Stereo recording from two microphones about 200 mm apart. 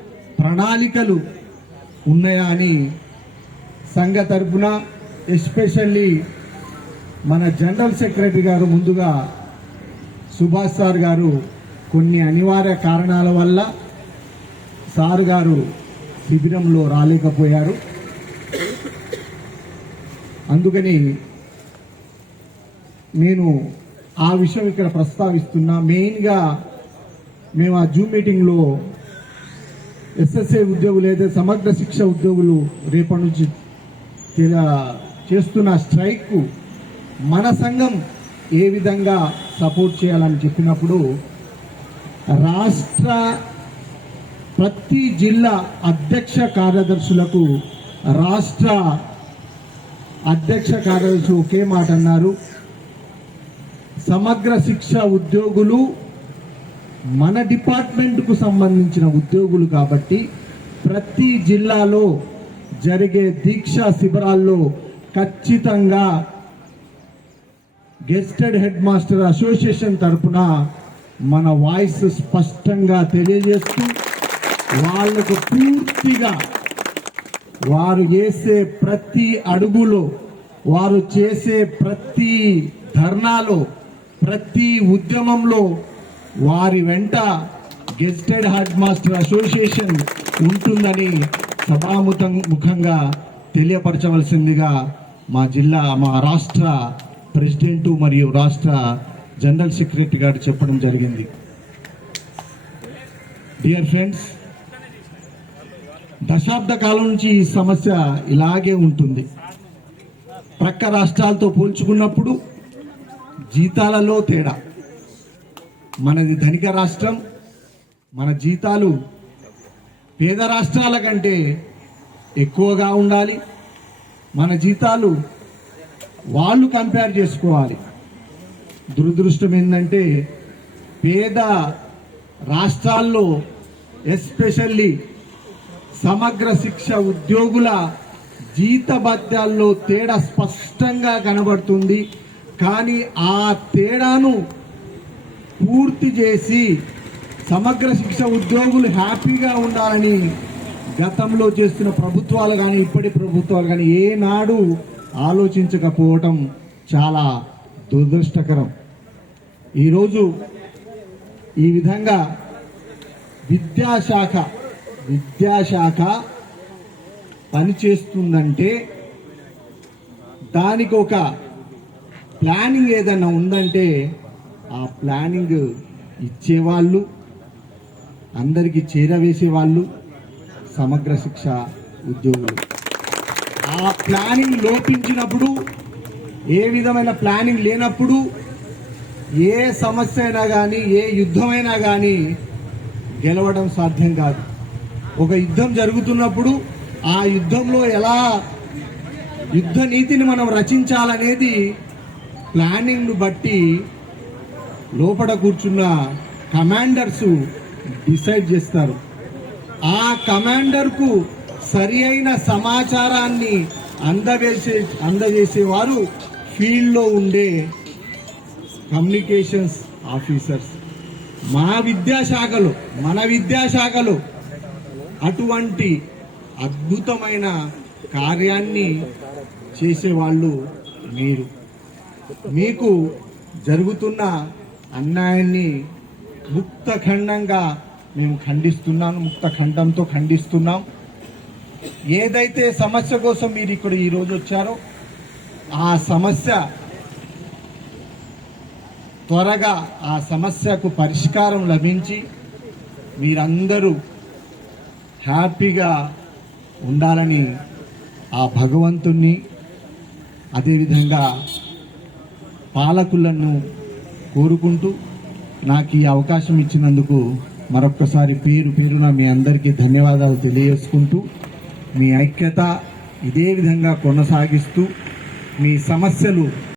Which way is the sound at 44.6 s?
25° right (ahead or behind).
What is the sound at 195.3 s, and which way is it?
A man's voice, 30° right (ahead or behind).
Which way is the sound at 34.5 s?
20° right (ahead or behind).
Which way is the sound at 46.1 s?
25° right (ahead or behind).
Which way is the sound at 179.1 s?
25° right (ahead or behind).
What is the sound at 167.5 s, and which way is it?
Speech, 25° right (ahead or behind).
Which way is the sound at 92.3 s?
25° right (ahead or behind).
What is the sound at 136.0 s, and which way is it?
A man's voice, 25° right (ahead or behind).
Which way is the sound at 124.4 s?
25° right (ahead or behind).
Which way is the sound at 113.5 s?
25° right (ahead or behind).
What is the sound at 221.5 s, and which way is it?
A man's voice, 30° right (ahead or behind).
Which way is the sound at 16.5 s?
25° right (ahead or behind).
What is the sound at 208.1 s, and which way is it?
A man's voice, 25° right (ahead or behind).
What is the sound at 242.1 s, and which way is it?
A man's voice, 25° right (ahead or behind).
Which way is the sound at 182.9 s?
15° right (ahead or behind).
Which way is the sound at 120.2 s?
25° right (ahead or behind).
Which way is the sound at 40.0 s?
20° right (ahead or behind).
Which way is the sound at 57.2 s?
25° right (ahead or behind).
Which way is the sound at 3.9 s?
20° right (ahead or behind).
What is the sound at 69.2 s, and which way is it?
A man's voice, 25° right (ahead or behind).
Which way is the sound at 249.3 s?
25° right (ahead or behind).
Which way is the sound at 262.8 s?
25° right (ahead or behind).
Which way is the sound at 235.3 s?
25° right (ahead or behind).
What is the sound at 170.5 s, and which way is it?
Speech, 25° right (ahead or behind).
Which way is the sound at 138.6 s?
25° right (ahead or behind).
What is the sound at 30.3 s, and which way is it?
A man's voice, 20° right (ahead or behind).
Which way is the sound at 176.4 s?
25° right (ahead or behind).